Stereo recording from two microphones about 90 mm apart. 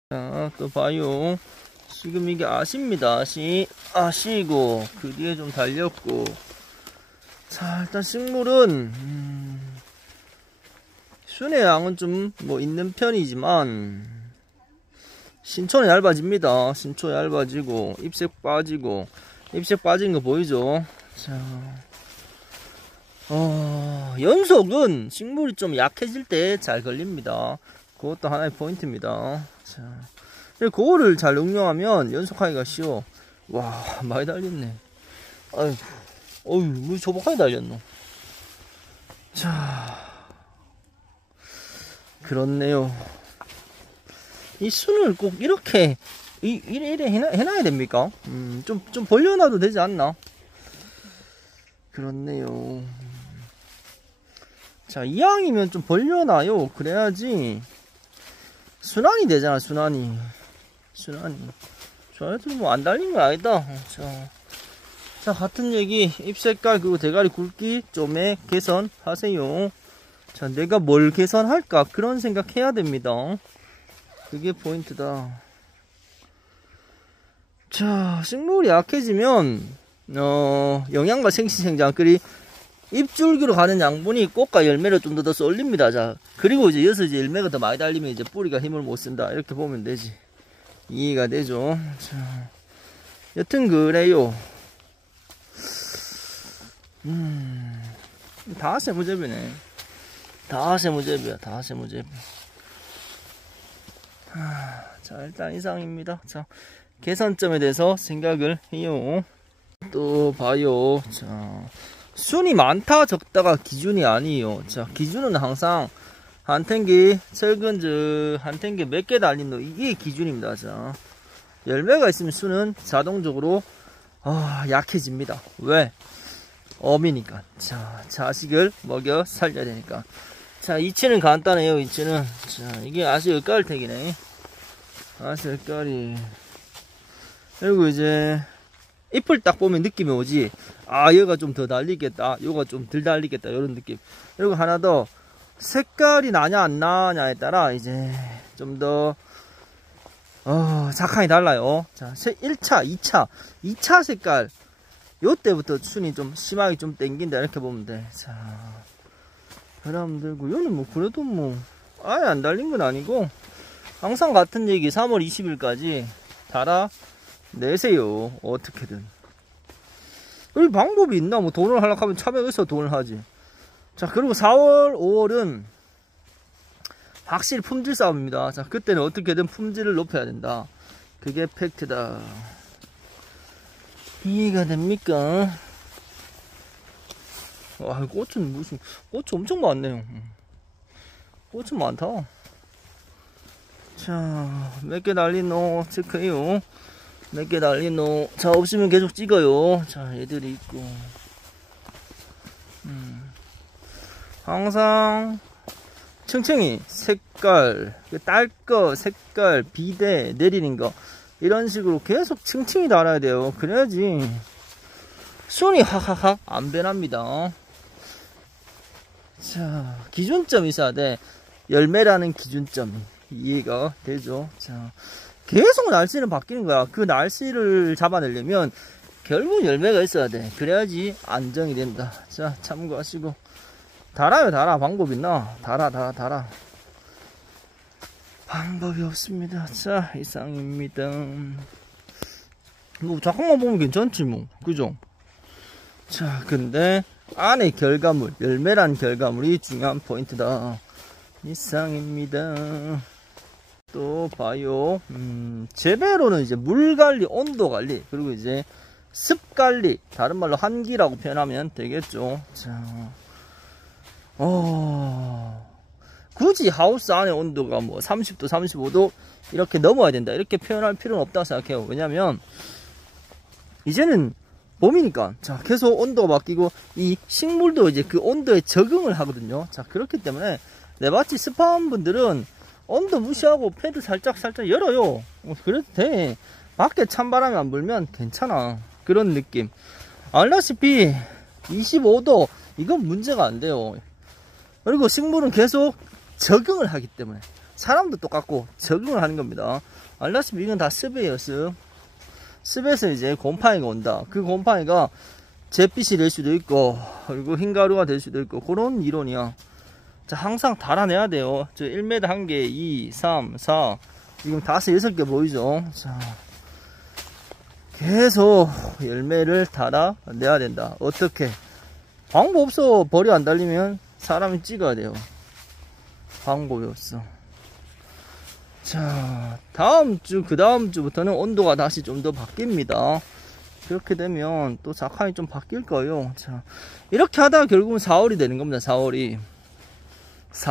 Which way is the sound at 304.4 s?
55° right (ahead or behind).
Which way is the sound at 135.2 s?
30° right (ahead or behind).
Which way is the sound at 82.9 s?
35° right (ahead or behind).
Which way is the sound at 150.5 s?
35° right (ahead or behind).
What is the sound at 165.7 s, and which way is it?
Speech, 40° right (ahead or behind).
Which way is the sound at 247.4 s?
35° right (ahead or behind).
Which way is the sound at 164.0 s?
30° right (ahead or behind).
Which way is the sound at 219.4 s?
50° right (ahead or behind).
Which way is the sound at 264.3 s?
30° right (ahead or behind).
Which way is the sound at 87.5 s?
50° right (ahead or behind).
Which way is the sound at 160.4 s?
25° right (ahead or behind).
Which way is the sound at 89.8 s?
15° right (ahead or behind).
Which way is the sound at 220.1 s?
60° right (ahead or behind).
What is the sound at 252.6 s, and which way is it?
Speech, 15° right (ahead or behind).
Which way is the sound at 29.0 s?
15° right (ahead or behind).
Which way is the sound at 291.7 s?
45° right (ahead or behind).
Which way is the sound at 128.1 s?
35° right (ahead or behind).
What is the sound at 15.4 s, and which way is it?
Speech, 50° right (ahead or behind).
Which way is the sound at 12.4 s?
40° right (ahead or behind).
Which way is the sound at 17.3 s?
20° right (ahead or behind).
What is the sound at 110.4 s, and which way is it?
Speech, 50° right (ahead or behind).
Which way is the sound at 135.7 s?
50° right (ahead or behind).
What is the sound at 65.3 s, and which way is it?
Speech, 70° right (ahead or behind).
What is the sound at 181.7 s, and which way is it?
Speech, 35° right (ahead or behind).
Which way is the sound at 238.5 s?
30° right (ahead or behind).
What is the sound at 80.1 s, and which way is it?
Speech, 15° right (ahead or behind).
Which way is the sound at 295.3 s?
35° right (ahead or behind).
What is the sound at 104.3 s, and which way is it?
Speech, 20° right (ahead or behind).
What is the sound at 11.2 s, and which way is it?
Speech, 25° right (ahead or behind).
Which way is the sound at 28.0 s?
25° right (ahead or behind).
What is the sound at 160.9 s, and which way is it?
Speech, 15° right (ahead or behind).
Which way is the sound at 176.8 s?
35° right (ahead or behind).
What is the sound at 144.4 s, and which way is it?
Speech, 30° right (ahead or behind).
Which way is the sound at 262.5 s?
40° right (ahead or behind).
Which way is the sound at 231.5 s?
50° right (ahead or behind).